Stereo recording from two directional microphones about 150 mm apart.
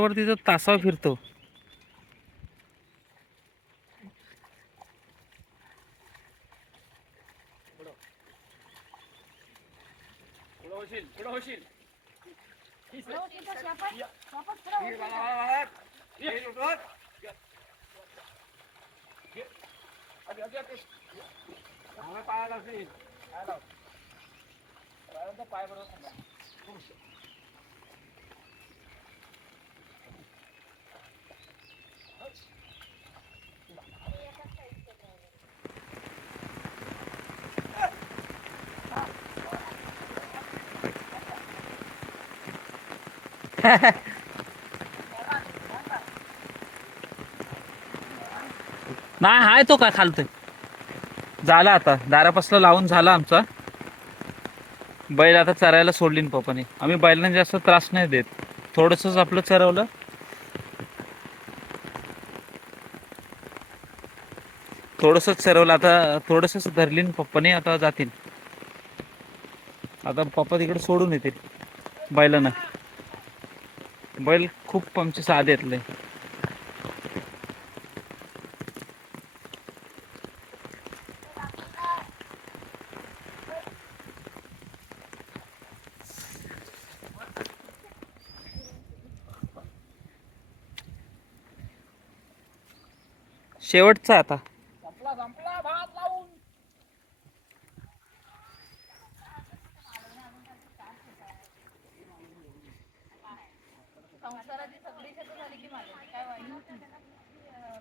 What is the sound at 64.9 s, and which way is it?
Speech, 15° right (ahead or behind).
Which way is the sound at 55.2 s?
10° right (ahead or behind).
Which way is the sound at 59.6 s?
25° right (ahead or behind).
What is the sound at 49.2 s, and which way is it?
Speech, 30° right (ahead or behind).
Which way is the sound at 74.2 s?
15° right (ahead or behind).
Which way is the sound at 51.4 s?
20° right (ahead or behind).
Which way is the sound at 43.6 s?
20° right (ahead or behind).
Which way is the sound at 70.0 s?
20° right (ahead or behind).